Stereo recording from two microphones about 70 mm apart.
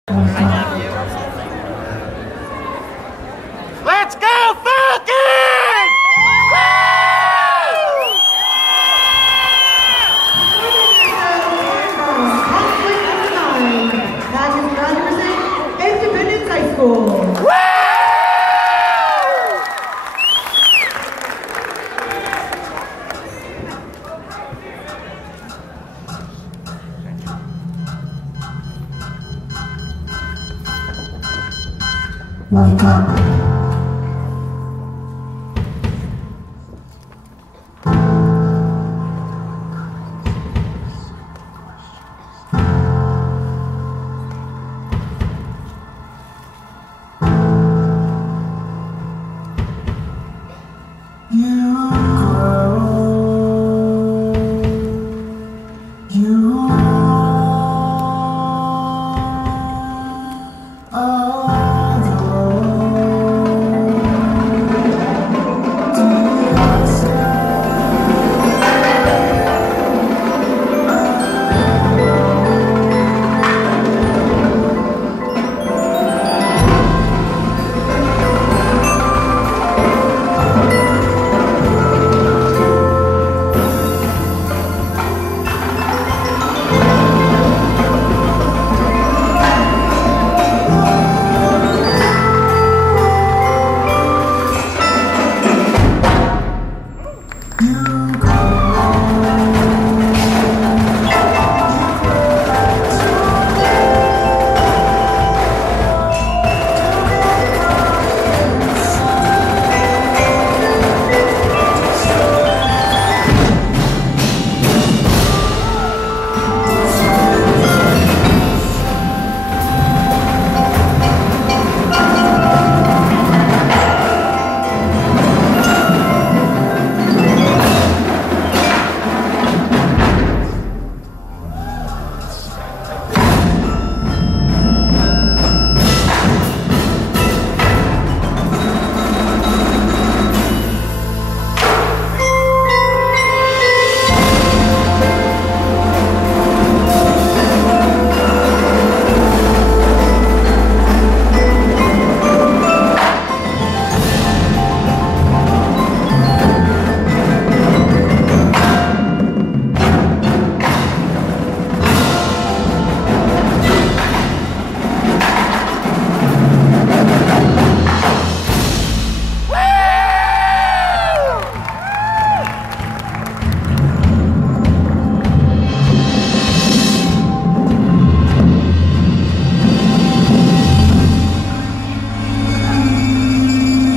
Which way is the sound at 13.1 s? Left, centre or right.
Centre.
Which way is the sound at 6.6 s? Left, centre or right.
Centre.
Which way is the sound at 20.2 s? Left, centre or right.
Left.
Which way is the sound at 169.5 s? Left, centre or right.
Centre.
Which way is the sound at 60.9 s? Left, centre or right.
Left.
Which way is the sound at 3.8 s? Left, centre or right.
Centre.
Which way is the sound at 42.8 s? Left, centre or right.
Left.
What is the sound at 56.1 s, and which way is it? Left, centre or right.
Music, left.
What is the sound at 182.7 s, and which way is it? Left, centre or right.
Music, left.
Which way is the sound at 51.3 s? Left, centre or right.
Left.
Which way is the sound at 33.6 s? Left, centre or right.
Left.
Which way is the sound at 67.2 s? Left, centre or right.
Right.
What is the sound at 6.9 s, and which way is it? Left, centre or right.
Music, centre.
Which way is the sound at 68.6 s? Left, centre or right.
Centre.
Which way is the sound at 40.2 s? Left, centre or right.
Centre.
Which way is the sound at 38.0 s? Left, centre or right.
Left.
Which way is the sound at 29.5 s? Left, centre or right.
Left.